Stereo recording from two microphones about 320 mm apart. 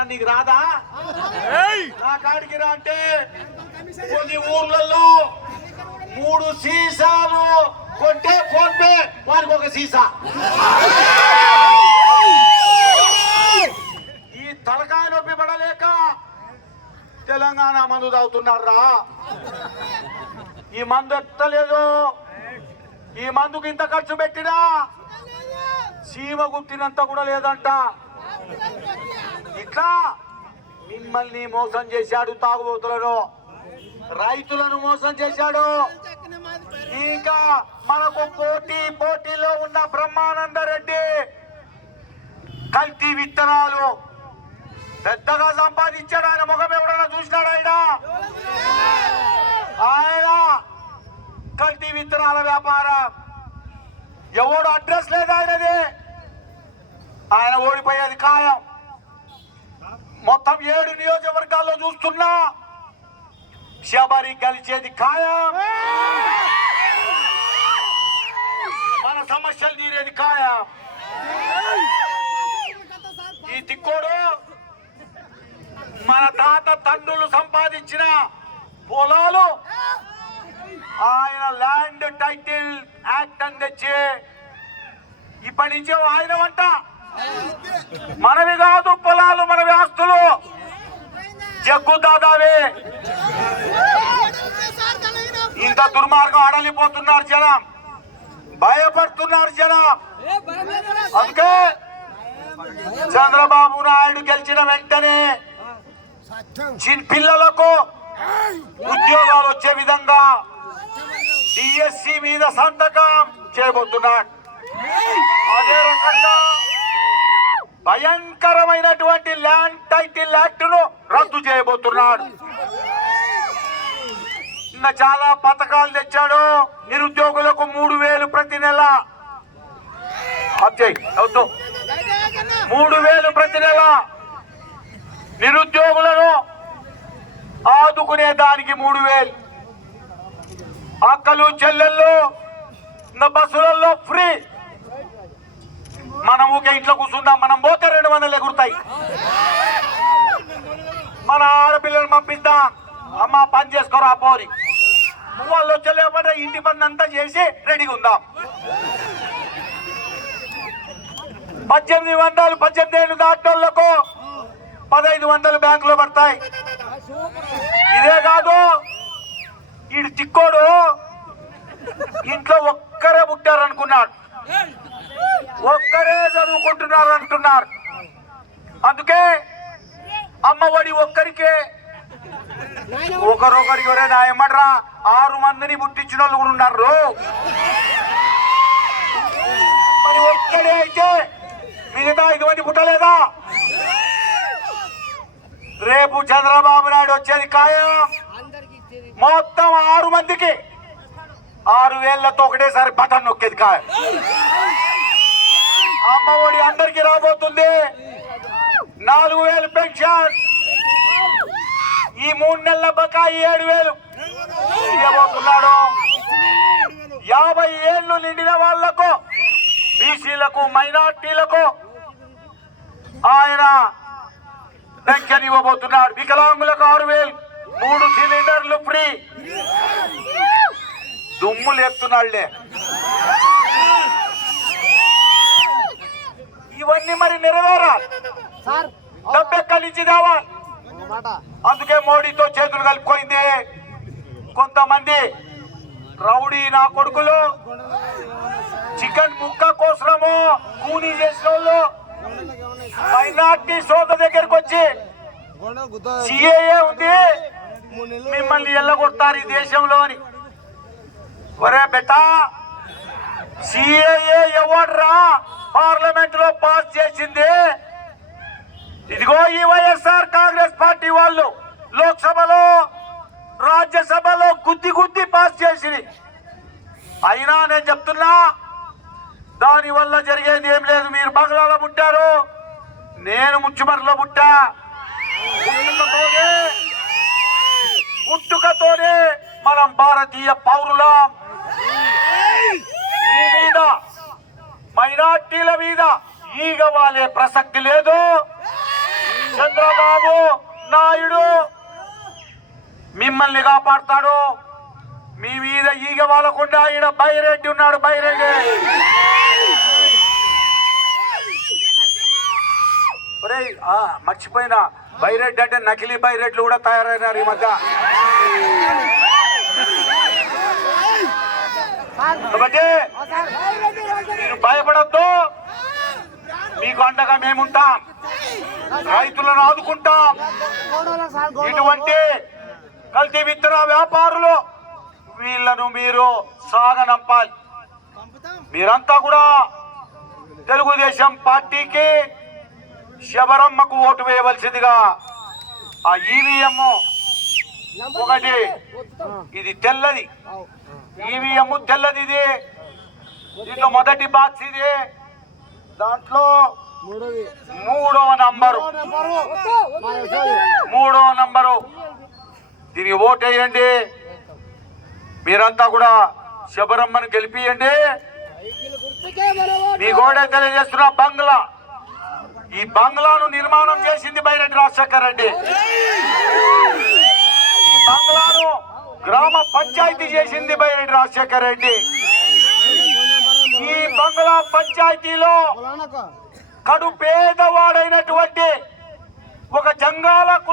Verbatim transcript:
నీకు రాదా నా కాడికి రా అంటే కొన్ని ఊర్లలో మూడు సీసాలు కొంటే ఫోన్ పే వారికి ఒక సీసా. ఈ తలకాయ నొప్పి పడలేక తెలంగాణ మందు తాగుతున్నారా? ఈ మందు ఎత్తలేదు. ఈ మందుకు ఇంత ఖర్చు పెట్టినా చీమ గుట్టినంత కూడా లేదంట. ఇట్లా మిమ్మల్ని మోసం చేశాడు తాగుబోతులను, రైతులను మోసం చేశాడు. ఇంకా మనకు పోటీ పోటీలో ఉన్న బ్రహ్మానంద రెడ్డి కల్తీ విత్తనాలు పెద్దగా సంపాదించాడు. ఆయన ముఖం ఎవడన్నా చూసినాడు? ఆయన ఆయన కల్తీ విత్తనాల వ్యాపారం ఎవడు అడ్రస్ లేదు ఆయనది. ఆయన ఓడిపోయేది ఖాయం. మొత్తం ఏడు నియోజకవర్గాల్లో చూస్తున్నా శబరి గెలిచేది ఖాయం. మన సమస్యలు తీరేది ఖాయం. ఈ తిక్కోడు మన తాత తండ్రులు సంపాదించిన పొలాలు ఆయన ల్యాండ్ టైటిల్ యాక్ట్ అని తెచ్చి ఇప్పటి నుంచే ఆయన వంట మనవి కాదు, పొలాలు మనవి, ఆస్తులు జగ్గు దాదావే. ఇంత దుర్మార్గం అడలిపోతున్నారు జనం, భయపడుతున్నారు జనం. అందుకే చంద్రబాబు నాయుడు గెలిచిన వెంటనే చిన్న పిల్లలకు ఉద్యోగాలు వచ్చే విధంగా డిఎస్సి మీద సంతకం చేయబోతున్నాడు. అదే రకంగా భయంకరమైనటువంటి ల్యాండ్ టైటిల్ యాక్ట్ ను రద్దు చేయబోతున్నాడు. ఇంకా చాలా పథకాలు తెచ్చాడు. నిరుద్యోగులకు మూడు వేలు ప్రతి నెల, మూడు వేలు ప్రతి నెల నిరుద్యోగులను ఆదుకునే దానికి మూడు వేలు. అక్కలు చెల్లెళ్ళు బస్సులలో ఫ్రీ. మనం ఊకే ఇంట్లో కూర్చుందాం, మనం పోతే రెండు వందలు ఎగురుతాయి. మన ఆడపిల్లలు పంపిద్దాం, అమ్మ పని చేసుకోరా పోరి. వాళ్ళు వచ్చలేకపోతే ఇంటి పని అంతా చేసి రెడీగా ఉందాం. పద్దెనిమిది వందలు పద్దెనిమిది ఏళ్ళు దాటోళ్లకు పదహైదు వందలు బ్యాంకులో పడతాయి. ఇదే కాదు, ఈడు తిక్కోడు ఇంట్లో ఒక్కరే పుట్టారనుకున్నాడు, ఒక్కరే చదువుకుంటున్నారు అంటున్నారు. అందుకే అమ్మఒడి ఒక్కరికే, ఒకరొకరికి ఒరే నాయమడ్రా ఆరు మందిని పుట్టించిన వాళ్ళు కూడా ఉన్నారు. మరి ఒక్కడే అయితే మిగతా ఐదు మంది పుట్టలేదా? రేపు చంద్రబాబు నాయుడు వచ్చేది ఖాయం. మొత్తం ఆరు మందికి ఆరు వేళ్లతో ఒకటేసారి బటన్ నొక్కేది కా అమ్మ ఒడి అందరికి రాబోతుంది. నాలుగు వేలు పెన్షన్, ఈ మూడు నెలల బకాయి ఏడు వేలు ఇవ్వబోతున్నాడు. యాభై ఏళ్లు నిండిన వాళ్లకు, బీసీలకు, మైనార్టీలకు ఆయన పెన్షన్ ఇవ్వబోతున్నాడు. వికలాంగులకు ఆరు వేలు, మూడు సిలిండర్లు ఫ్రీ. దుమ్ము లేపుతున్నాళ్లే ఇవన్నీ మరి నెరవేరాలి, డబ్బెక్కడి నుంచి తేవాలి. అందుకే మోడీతో చేతులు కలుపుకోయింది కొంతమంది రౌడీ నా కొడుకులు. చికెన్ ముక్క కోసము కూనీ చేసిన వాళ్ళు మైనార్టీ సోదరు దగ్గరకు వచ్చి సిఏఏ ఉంది మిమ్మల్ని ఎల్లగొడతారు ఈ దేశంలో అని. ఒరే బెటా, సిఏఏ ఎవడ్రా పార్లమెంట్ లో పాస్ చేసింది? ఇదిగో ఈ వైఎస్ఆర్ కాంగ్రెస్ పార్టీ వాళ్ళు లోక్సభలో రాజ్యసభలో గుద్ది గుద్ది పాస్ చేసింది. అయినా నేను చెప్తున్నా, దాని వల్ల జరిగేది ఏం లేదు. మీరు బంగ్లాలో పుట్టారు, నేను ముచ్చుమర్లో పుట్టా. పుట్టుకతోనే పుట్టుకతోనే మనం భారతీయ పౌరులం. మీ మీద, మైనార్టీల మీద ఈగ వాలే ప్రసక్తి లేదు. చంద్రబాబు నాయుడు మిమ్మల్ని కాపాడుతాడు. మీ మీద ఈగ వాలకుండా ఈయన బైరెడ్డి ఉన్నాడు. బైరెడ్డి మర్చిపోయినా, బైరెడ్డి అంటే నకిలీ బైరెడ్లు కూడా తయారైనారు ఈ మధ్య. కాబట్టి మీరు భయపడద్దు, మీకు అండగా మేముంటాం, రైతులను ఆదుకుంటాం. ఇటువంటి కల్తీ విత్తన వ్యాపారులు వీళ్లను మీరు సాగనంపాలి. మీరంతా కూడా తెలుగుదేశం పార్టీకి శబరమ్మకు ఓటు వేయవలసిందిగా. ఆ ఈవీఎం ఒకటి, ఇది తెల్లది ఈవీఎం, తెల్లది ఇది. దీంట్లో మొదటి బాక్స్ ఇది, దాంట్లో మూడవ నంబరు మూడవ నంబరు దీనికి ఓటు వేయండి. మీరంతా కూడా శబరమ్మను గెలిపియండి. మీ గోడే తెలియజేస్తున్న బంగ్లా, ఈ బంగ్లాను నిర్మాణం చేసింది బైరెడ్డి రాజశేఖర రెడ్డి. ఈ బంగ్లాను గ్రామ పంచాయతీ చేసింది బైరెడ్డి రాజశేఖర రెడ్డి. ఈ బంగ్లా పంచాయతీలో కడు పేదవాడైనటువంటి ఒక జంగాల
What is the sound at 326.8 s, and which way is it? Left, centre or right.
A man's voice, centre.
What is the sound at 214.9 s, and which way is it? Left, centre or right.
A man's voice, centre.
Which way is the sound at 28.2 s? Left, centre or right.
Right.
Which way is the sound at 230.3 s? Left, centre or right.
Centre.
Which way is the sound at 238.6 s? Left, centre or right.
Centre.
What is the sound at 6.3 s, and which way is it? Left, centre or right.
A man's voice, left.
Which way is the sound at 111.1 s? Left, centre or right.
Right.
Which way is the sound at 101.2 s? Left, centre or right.
Centre.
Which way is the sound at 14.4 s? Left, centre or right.
Left.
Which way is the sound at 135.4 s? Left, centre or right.
Centre.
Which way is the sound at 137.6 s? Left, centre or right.
Centre.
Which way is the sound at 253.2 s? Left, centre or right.
Centre.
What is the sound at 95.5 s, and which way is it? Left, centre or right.
A man's voice, centre.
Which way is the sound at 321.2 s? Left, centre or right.
Right.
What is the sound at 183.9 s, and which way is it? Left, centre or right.
A man's voice, centre.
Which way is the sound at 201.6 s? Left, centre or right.
Centre.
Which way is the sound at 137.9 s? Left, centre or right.
Centre.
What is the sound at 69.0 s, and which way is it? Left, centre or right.
A man's voice, left.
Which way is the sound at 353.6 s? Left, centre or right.
Centre.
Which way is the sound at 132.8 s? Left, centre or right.
Centre.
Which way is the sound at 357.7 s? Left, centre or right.
Centre.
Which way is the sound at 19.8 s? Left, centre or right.
Right.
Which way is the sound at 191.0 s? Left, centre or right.
Centre.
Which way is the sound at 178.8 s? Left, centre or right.
Centre.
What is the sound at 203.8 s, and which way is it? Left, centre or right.
Speech, centre.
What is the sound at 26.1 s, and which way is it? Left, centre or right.
A man's voice, centre.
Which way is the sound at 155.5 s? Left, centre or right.
Centre.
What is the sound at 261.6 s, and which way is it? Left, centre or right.
A man's voice, centre.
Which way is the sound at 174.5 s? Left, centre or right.
Right.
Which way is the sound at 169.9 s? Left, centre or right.
Centre.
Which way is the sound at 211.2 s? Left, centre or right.
Centre.